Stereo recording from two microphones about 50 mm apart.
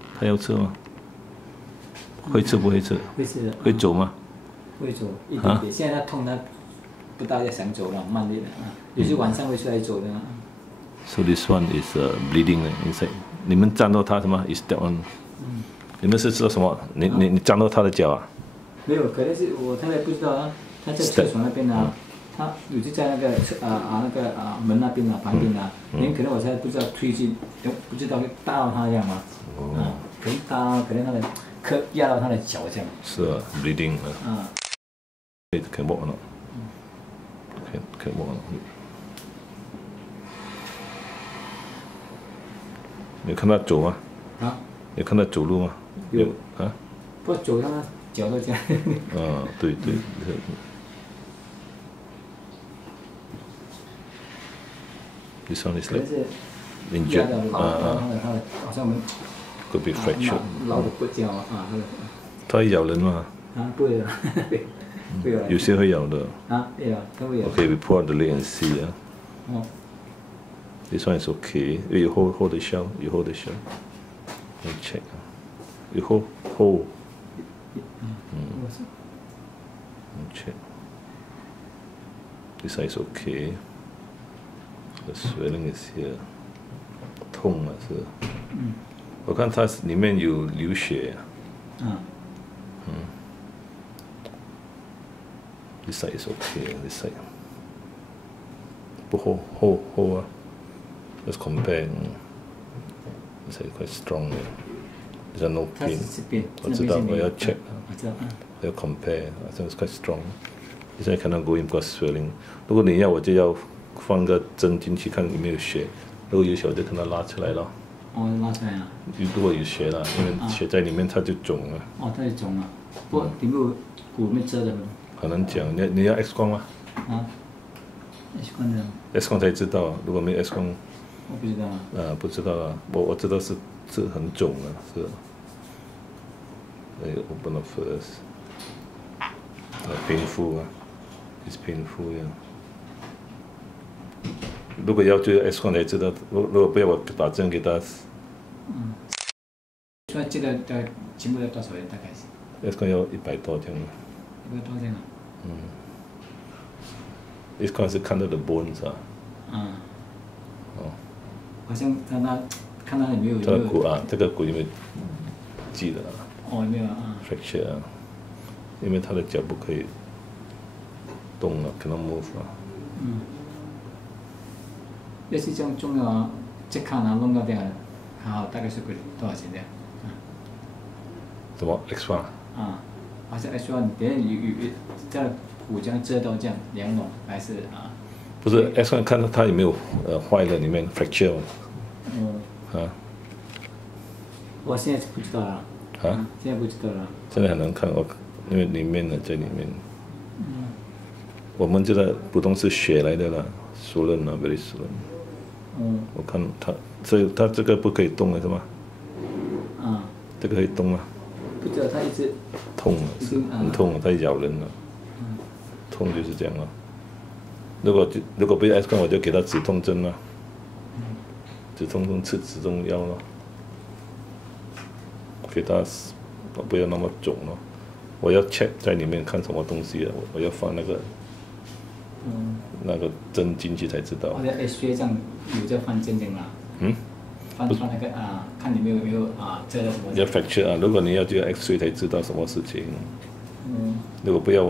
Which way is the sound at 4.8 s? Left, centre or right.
Right.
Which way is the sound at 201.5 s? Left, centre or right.
Centre.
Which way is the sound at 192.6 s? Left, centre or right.
Centre.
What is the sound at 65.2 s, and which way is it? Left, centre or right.
Speech, right.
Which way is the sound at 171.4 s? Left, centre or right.
Centre.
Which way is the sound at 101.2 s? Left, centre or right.
Centre.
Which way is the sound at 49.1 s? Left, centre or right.
Centre.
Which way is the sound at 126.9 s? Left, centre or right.
Centre.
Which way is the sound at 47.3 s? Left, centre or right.
Right.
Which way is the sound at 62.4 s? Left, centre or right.
Centre.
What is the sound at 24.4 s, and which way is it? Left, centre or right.
A man's voice, right.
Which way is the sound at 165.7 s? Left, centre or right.
Centre.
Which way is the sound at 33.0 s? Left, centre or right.
Centre.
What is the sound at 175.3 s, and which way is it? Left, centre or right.
Speech, centre.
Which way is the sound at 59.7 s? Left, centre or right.
Centre.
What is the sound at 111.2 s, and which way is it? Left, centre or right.
Speech, centre.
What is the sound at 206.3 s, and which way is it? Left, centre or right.
Speech, centre.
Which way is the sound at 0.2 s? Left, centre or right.
Centre.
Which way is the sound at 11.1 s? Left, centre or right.
Centre.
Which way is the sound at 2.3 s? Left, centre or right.
Centre.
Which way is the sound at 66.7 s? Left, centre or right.
Right.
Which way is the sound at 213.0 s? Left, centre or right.
Centre.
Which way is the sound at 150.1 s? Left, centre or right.
Centre.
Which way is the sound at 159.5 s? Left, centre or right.
Centre.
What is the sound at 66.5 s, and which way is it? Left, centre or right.
Speech, right.